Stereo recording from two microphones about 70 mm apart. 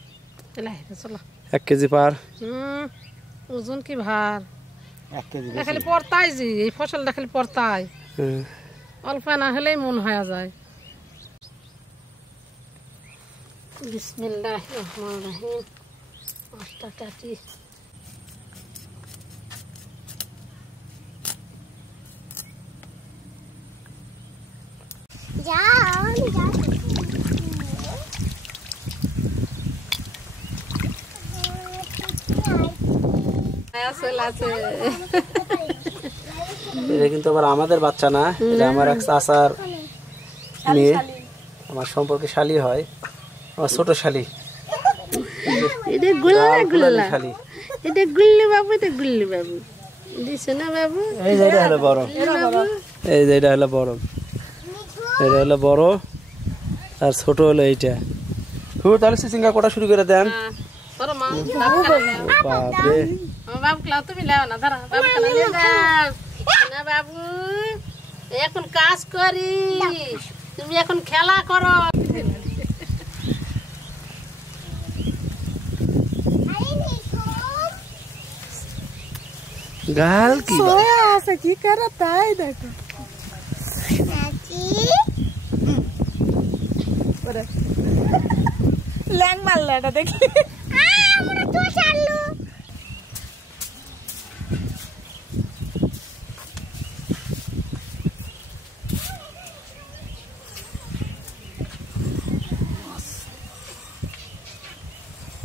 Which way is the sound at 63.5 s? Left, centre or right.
Centre.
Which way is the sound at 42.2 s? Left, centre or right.
Centre.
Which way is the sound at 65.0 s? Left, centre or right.
Right.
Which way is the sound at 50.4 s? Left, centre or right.
Centre.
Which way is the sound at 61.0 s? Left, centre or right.
Centre.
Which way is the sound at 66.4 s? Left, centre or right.
Right.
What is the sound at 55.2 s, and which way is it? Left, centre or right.
Speech, centre.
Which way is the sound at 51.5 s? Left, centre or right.
Right.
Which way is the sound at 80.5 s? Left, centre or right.
Right.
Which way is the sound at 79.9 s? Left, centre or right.
Centre.